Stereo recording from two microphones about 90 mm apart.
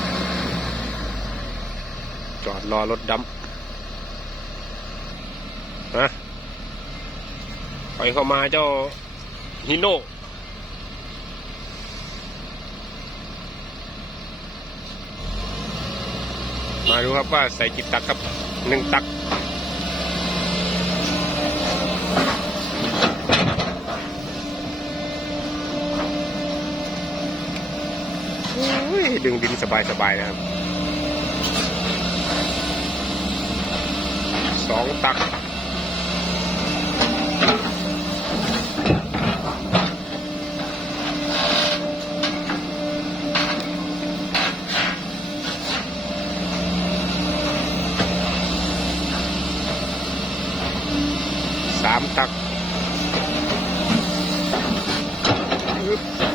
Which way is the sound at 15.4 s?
Centre (ahead or behind).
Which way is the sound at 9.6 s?
60° left (ahead or behind).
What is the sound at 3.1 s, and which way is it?
Speech, 25° left (ahead or behind).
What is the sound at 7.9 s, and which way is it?
Speech, 40° left (ahead or behind).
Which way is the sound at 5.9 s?
25° left (ahead or behind).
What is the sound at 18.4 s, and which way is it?
Vehicle, centre (ahead or behind).